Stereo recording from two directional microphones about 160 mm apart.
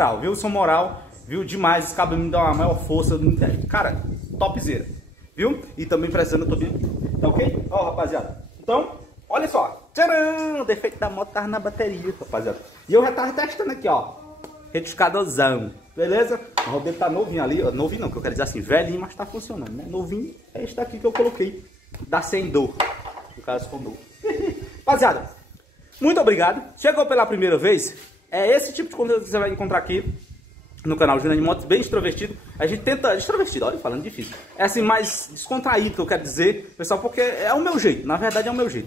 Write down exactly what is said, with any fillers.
tal, viu? Sou moral, viu? Demais, esse cabo me dá uma maior força do internet. Cara, topzera, viu? E também precisando, eu tô bem aqui, tá ok? Ó, rapaziada, então, olha só. Tcharam! O defeito da moto tava na bateria, rapaziada. E eu já tava testando aqui, ó. Retificadorzão, beleza? O rodeio tá novinho ali, novinho não, que eu quero dizer assim, velhinho, mas tá funcionando, né? Novinho é este aqui que eu coloquei, da sem dor, no caso com dor. Rapaziada, muito obrigado. Chegou pela primeira vez, é esse tipo de conteúdo que você vai encontrar aqui no canal Jurandir Motos, bem extrovertido. A gente tenta, extrovertido, olha, falando difícil. É assim, mais descontraído que eu quero dizer, pessoal, porque é o meu jeito, na verdade é o meu jeito.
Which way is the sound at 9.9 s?
15° left (ahead or behind).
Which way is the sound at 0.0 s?
15° left (ahead or behind).